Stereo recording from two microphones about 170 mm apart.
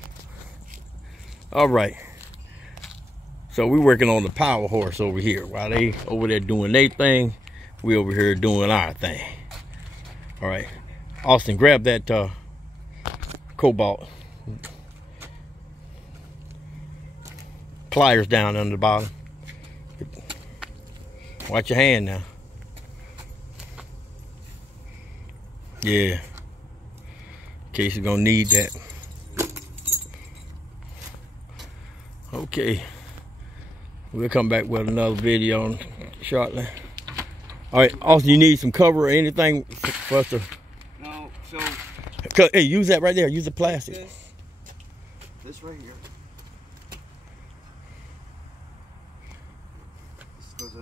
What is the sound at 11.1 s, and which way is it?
Speech, 5° right (ahead or behind).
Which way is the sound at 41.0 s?
5° right (ahead or behind).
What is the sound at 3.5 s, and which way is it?
Speech, centre (ahead or behind).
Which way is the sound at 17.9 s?
Centre (ahead or behind).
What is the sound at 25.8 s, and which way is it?
Speech, 10° right (ahead or behind).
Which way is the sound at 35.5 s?
10° right (ahead or behind).